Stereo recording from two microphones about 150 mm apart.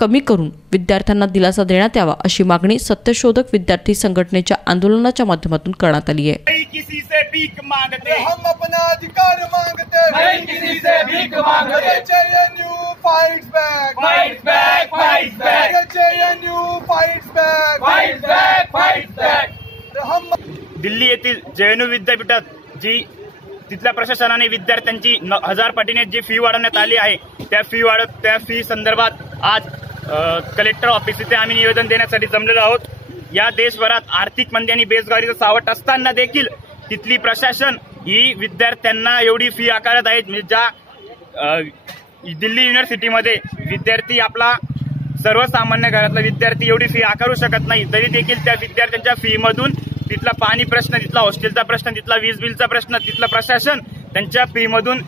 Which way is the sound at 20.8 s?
15° left (ahead or behind).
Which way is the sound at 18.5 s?
10° left (ahead or behind).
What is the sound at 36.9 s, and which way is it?
Speech, 15° left (ahead or behind).